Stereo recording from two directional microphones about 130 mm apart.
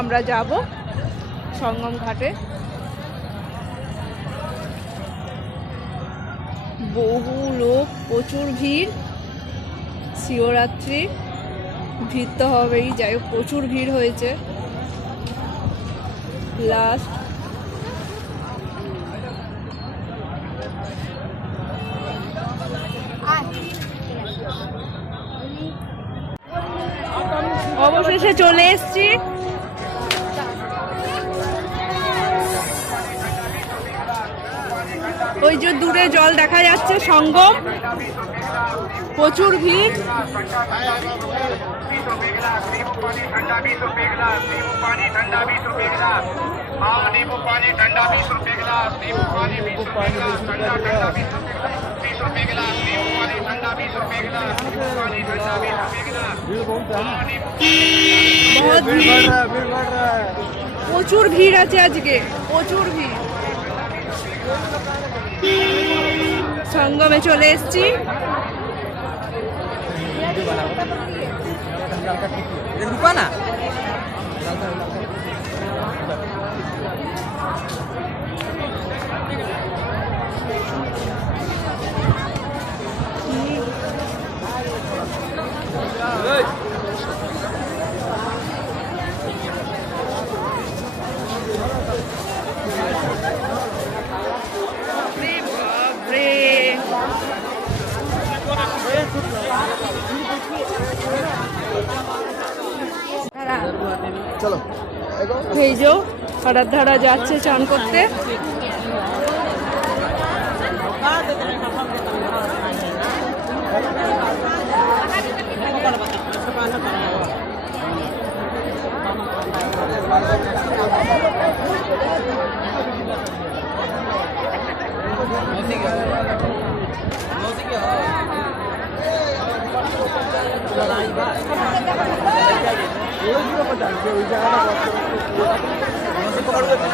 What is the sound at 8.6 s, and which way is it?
Speech, 60° left (ahead or behind).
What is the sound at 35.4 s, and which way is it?
Chatter, 85° right.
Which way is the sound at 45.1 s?
25° left (ahead or behind).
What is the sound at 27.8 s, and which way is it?
Speech, 55° right (ahead or behind).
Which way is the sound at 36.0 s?
90° right.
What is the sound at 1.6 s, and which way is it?
Speech, centre (ahead or behind).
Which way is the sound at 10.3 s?
60° left (ahead or behind).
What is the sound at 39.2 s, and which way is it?
Speech, 40° right (ahead or behind).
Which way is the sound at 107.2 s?
70° right (ahead or behind).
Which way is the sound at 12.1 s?
60° left (ahead or behind).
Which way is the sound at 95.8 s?
90° right.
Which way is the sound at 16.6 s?
50° left (ahead or behind).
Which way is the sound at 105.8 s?
55° right (ahead or behind).